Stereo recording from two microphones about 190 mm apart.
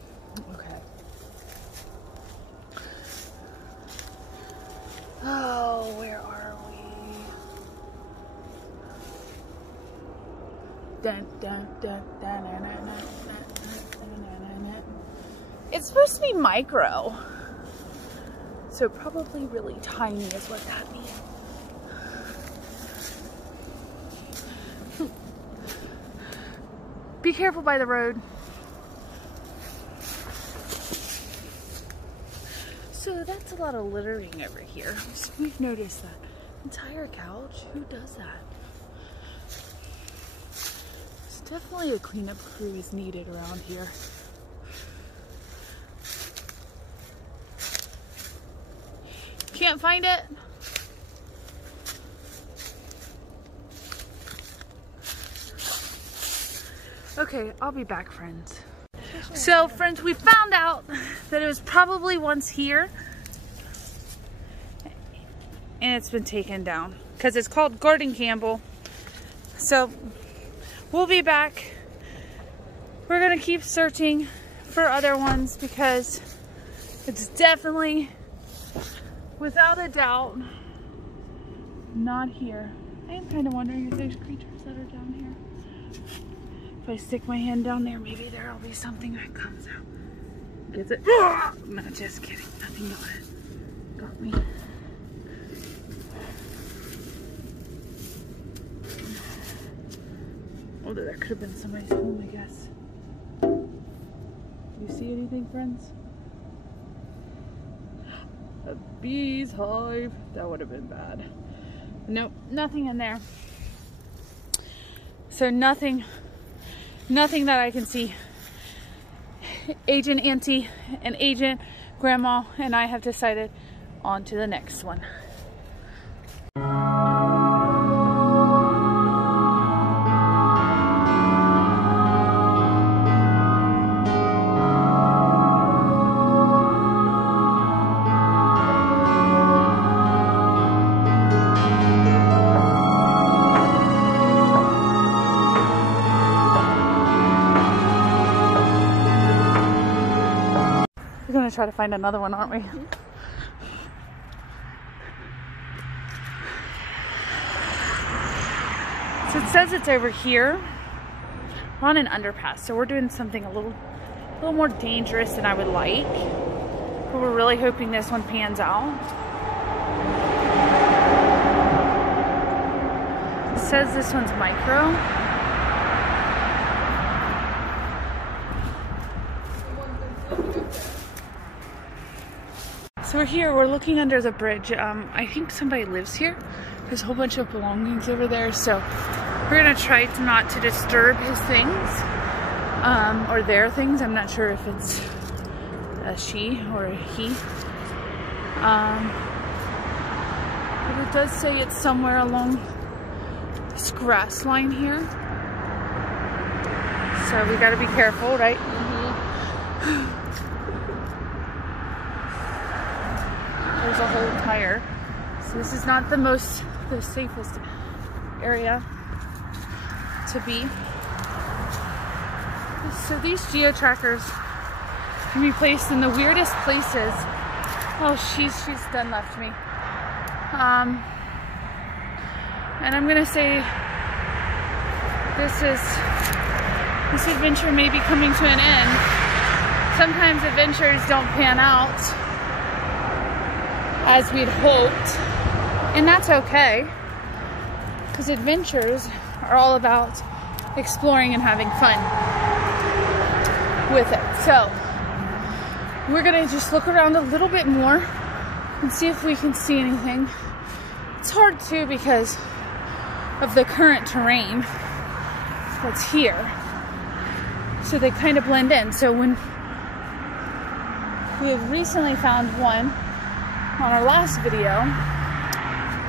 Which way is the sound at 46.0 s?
65° right (ahead or behind).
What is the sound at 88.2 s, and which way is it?
A woman's voice, 15° left (ahead or behind).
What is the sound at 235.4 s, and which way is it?
Speech, 25° left (ahead or behind).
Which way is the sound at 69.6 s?
10° right (ahead or behind).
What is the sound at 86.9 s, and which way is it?
Speech, 5° right (ahead or behind).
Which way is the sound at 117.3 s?
10° left (ahead or behind).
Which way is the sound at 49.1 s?
30° left (ahead or behind).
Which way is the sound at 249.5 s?
70° left (ahead or behind).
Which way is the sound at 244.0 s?
30° left (ahead or behind).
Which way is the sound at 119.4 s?
15° left (ahead or behind).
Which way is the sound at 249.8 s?
45° left (ahead or behind).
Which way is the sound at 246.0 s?
50° left (ahead or behind).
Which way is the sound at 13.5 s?
80° right.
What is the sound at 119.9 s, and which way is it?
A woman's voice, 15° left (ahead or behind).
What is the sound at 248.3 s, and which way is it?
Speech, 30° left (ahead or behind).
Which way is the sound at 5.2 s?
20° left (ahead or behind).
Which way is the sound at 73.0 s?
5° left (ahead or behind).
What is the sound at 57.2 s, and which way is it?
A woman's voice, 15° left (ahead or behind).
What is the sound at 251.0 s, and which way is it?
A woman's voice, 75° left (ahead or behind).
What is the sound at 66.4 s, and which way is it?
Speech, 5° right (ahead or behind).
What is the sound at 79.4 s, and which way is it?
Speech, 30° right (ahead or behind).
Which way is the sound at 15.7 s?
30° left (ahead or behind).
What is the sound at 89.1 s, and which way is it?
Speech, 5° left (ahead or behind).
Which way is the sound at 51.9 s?
75° right (ahead or behind).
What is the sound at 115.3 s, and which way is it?
A woman's voice, 10° left (ahead or behind).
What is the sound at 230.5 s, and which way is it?
Speech, 20° left (ahead or behind).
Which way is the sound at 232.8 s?
20° left (ahead or behind).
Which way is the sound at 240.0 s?
25° left (ahead or behind).